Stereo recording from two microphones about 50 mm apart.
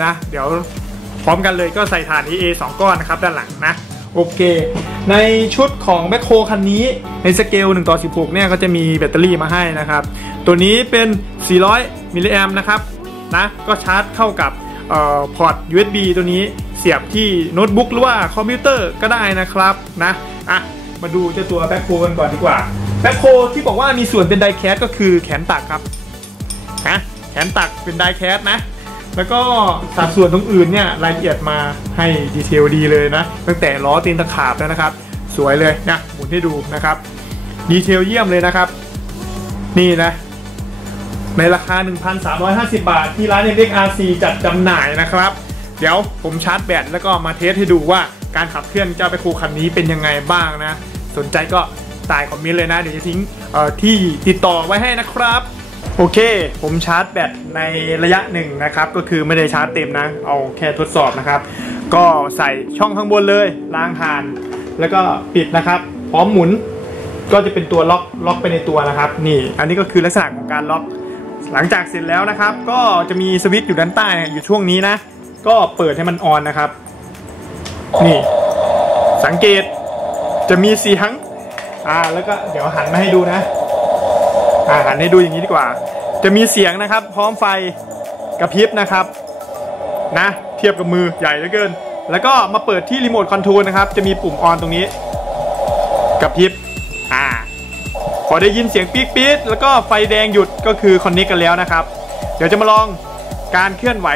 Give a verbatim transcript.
นะเดี๋ยวพร้อมกันเลยก็ใส่ถ่าน อี เอ สองก้อนนะครับด้านหลังนะโอเคในชุดของแบ็คโฮคันนี้ในสเกลหนึ่งต่อสิบหกเนี่ยก็จะมีแบตเตอรี่มาให้นะครับตัวนี้เป็นสี่ร้อยมิลลิแอมป์นะครับนะก็ชาร์จเข้ากับพอร์ต ยู เอส บี ตัวนี้เสียบที่โน้ตบุ๊กหรือว่าคอมพิวเตอร์ก็ได้นะครับนะอ่ะมาดูเจ้าตัวแบ็คโฮกันก่อนดีกว่าแบ็คโฮที่บอกว่ามีส่วนเป็นไดแคสก็คือแขนตักครับนะแขนตักเป็นไดแคสนะแล้วก็สัดส่วนตรงอื่นเนี่ยรายละเอียดมาให้ดีเทลดีเลยนะตั้งแต่ล้อตีนตะขาบแล้วนะครับสวยเลยนะหมุนให้ดูนะครับดีเทลเยี่ยมเลยนะครับนี่นะในราคา หนึ่งพันสามร้อยห้าสิบ บาทที่ร้าน เอ็ม เอ็กซ์ อาร์ ซี จัดจำหน่ายนะครับเดี๋ยวผมชาร์จแบตแล้วก็มาเทสให้ดูว่าการขับเคลื่อนเจ้าแบ็คโฮคันนี้เป็นยังไงบ้างนะสนใจก็ใต้คอมเมนต์เลยนะเดี๋ยวจะทิ้งที่ติดต่อไว้ให้นะครับโอเคผมชาร์จแบตในระยะหนึ่งนะครับก็คือไม่ได้ชาร์จเต็มนะเอาแค่ทดสอบนะครับก็ใส่ช่องข้างบนเลยล้างถ่านแล้วก็ปิดนะครับพร้อมหมุนก็จะเป็นตัวล็อกล็อกไปในตัวนะครับนี่อันนี้ก็คือลักษณะของการล็อกหลังจากเสร็จแล้วนะครับก็จะมีสวิตช์อยู่ด้านใต้อยู่ช่วงนี้นะก็เปิดให้มันออนนะครับนี่สังเกตจะมีเสียงอ่าแล้วก็เดี๋ยวหันมาให้ดูนะอ่าหันให้ดูอย่างนี้ดีกว่าจะมีเสียงนะครับพร้อมไฟกระพริบนะครับนะเทียบกับมือใหญ่เหลือเกินแล้วก็มาเปิดที่รีโมทคอนโทรลนะครับจะมีปุ่มออนตรงนี้กระพริบอ่าพอได้ยินเสียงปี๊ดปี๊ดแล้วก็ไฟแดงหยุดก็คือคอนเนคกันแล้วนะครับเดี๋ยวจะมาลองการเคลื่อนไหว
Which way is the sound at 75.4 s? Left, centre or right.
Left.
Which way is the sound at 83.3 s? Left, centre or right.
Centre.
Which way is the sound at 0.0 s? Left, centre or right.
Right.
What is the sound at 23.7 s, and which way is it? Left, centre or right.
Speech, right.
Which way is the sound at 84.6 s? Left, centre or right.
Left.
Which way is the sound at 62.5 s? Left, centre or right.
Left.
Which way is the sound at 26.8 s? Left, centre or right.
Right.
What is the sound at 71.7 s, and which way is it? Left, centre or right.
Speech, left.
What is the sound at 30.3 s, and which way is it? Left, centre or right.
Speech, right.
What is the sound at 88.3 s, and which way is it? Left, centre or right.
A woman's voice, left.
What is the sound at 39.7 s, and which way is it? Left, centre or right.
Speech, right.